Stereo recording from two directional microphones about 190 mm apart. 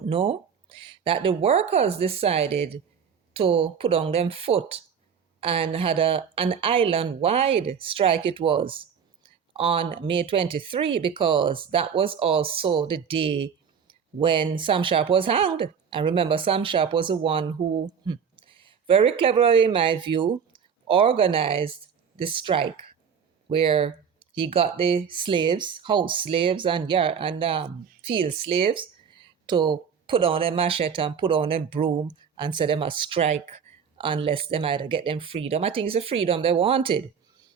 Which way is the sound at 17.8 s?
25° right (ahead or behind).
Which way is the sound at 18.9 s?
30° right (ahead or behind).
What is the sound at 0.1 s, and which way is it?
Speech, 30° right (ahead or behind).